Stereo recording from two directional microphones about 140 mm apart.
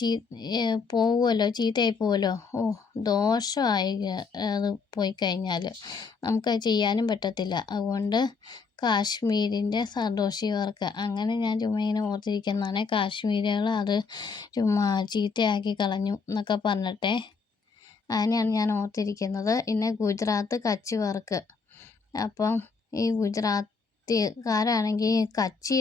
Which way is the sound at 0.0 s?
30° left (ahead or behind).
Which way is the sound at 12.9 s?
35° left (ahead or behind).